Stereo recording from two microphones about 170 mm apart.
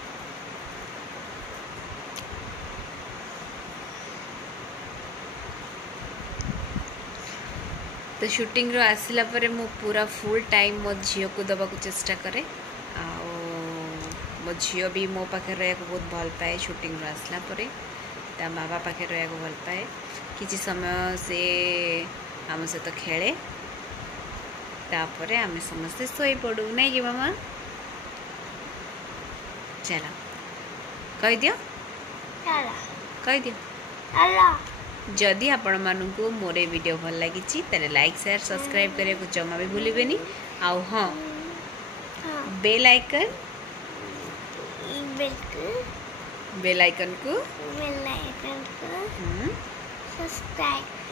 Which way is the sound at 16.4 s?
25° right (ahead or behind).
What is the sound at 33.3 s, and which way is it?
Speech, 25° right (ahead or behind).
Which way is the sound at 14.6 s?
25° right (ahead or behind).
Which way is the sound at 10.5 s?
25° right (ahead or behind).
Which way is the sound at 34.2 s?
10° left (ahead or behind).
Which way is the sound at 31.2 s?
20° right (ahead or behind).